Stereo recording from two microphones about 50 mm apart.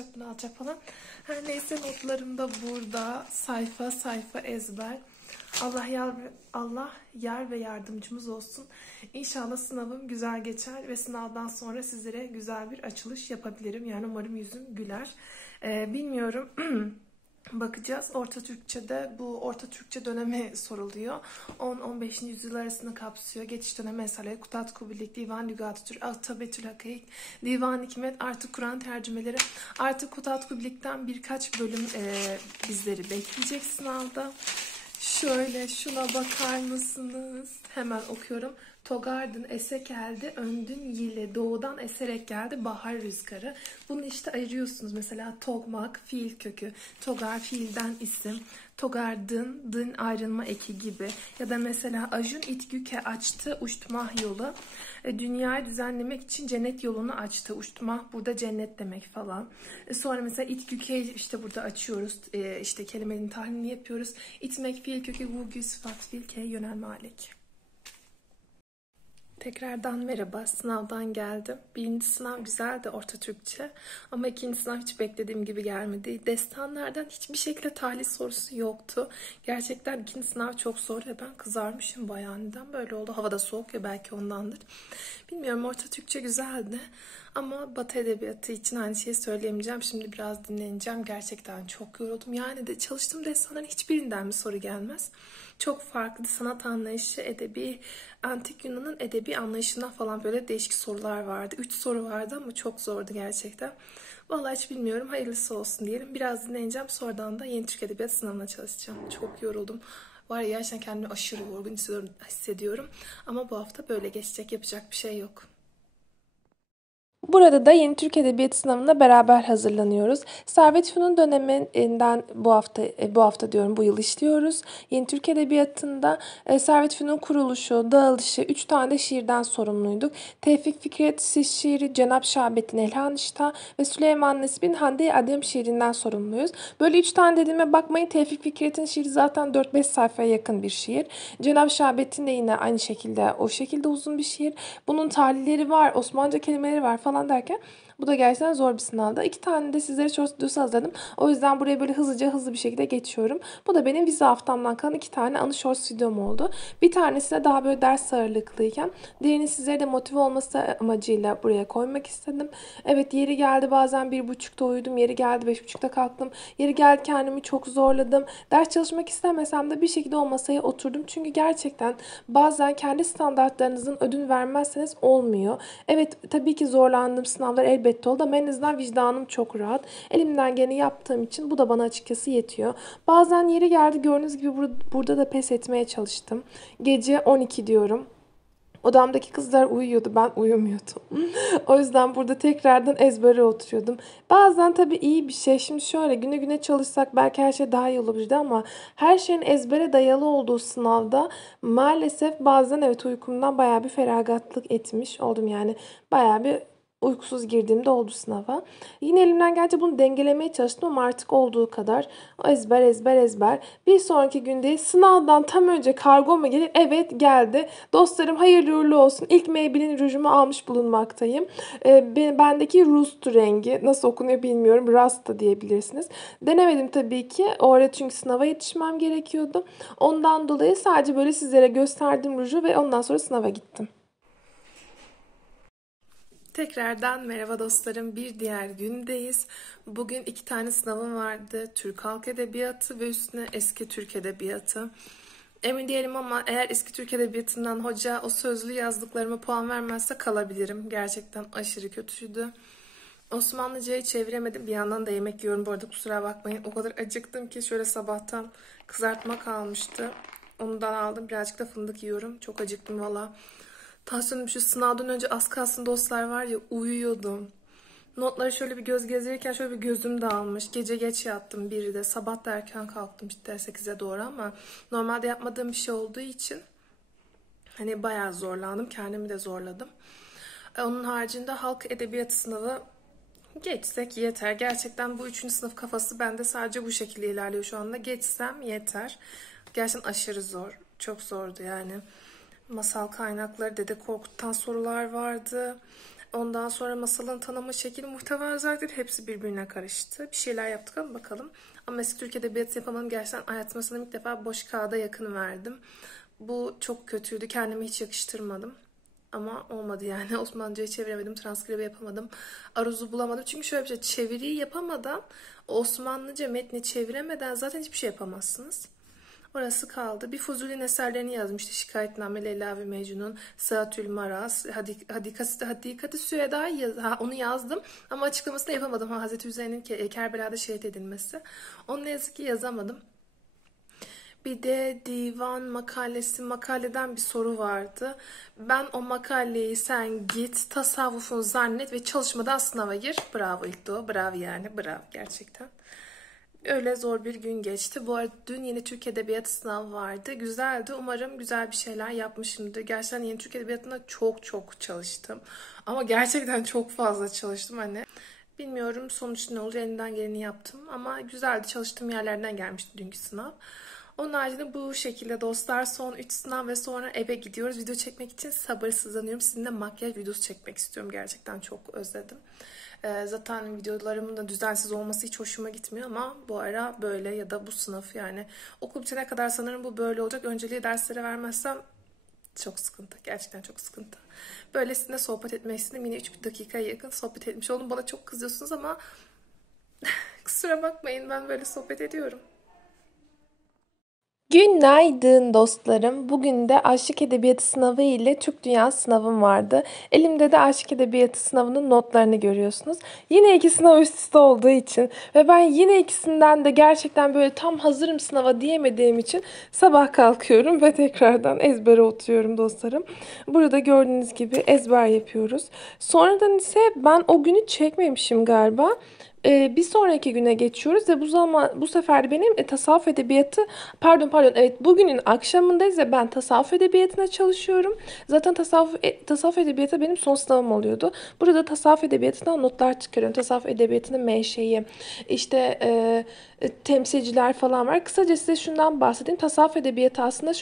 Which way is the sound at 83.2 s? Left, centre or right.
Centre.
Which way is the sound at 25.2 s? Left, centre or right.
Centre.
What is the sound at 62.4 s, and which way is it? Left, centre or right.
Speech, centre.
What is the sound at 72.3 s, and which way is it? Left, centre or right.
Speech, centre.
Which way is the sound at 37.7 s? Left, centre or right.
Centre.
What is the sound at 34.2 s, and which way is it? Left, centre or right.
Speech, centre.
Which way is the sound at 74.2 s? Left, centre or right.
Left.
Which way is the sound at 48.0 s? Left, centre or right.
Left.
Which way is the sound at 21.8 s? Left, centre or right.
Left.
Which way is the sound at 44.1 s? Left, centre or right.
Centre.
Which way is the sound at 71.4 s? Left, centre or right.
Left.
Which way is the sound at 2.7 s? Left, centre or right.
Centre.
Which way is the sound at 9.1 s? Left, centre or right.
Left.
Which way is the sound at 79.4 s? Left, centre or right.
Left.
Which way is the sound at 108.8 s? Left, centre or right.
Left.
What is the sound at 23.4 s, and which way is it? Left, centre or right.
A woman's voice, left.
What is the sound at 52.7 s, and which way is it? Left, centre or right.
A woman's voice, centre.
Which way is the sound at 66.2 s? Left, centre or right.
Left.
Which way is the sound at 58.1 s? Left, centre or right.
Left.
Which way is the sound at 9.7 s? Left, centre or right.
Left.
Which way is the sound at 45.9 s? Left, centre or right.
Left.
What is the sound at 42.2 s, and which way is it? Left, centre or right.
Speech, centre.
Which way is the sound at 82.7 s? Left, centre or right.
Centre.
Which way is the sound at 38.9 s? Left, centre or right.
Left.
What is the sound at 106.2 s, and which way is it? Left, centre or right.
Speech, centre.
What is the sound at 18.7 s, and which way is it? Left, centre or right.
Speech, centre.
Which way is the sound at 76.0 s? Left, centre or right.
Centre.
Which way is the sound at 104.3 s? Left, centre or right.
Centre.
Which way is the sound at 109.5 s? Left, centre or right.
Centre.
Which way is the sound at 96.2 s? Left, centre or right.
Left.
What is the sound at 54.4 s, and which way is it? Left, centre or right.
A woman's voice, left.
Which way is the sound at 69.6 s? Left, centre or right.
Centre.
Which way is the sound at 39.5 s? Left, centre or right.
Left.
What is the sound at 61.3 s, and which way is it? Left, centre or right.
A woman's voice, left.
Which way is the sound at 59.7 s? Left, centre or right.
Left.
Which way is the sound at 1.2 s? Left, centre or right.
Centre.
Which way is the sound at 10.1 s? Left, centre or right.
Left.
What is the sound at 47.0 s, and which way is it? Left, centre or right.
Speech, centre.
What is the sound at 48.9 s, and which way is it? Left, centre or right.
A woman's voice, centre.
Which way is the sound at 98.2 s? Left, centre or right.
Centre.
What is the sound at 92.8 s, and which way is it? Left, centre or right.
A woman's voice, centre.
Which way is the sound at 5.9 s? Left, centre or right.
Left.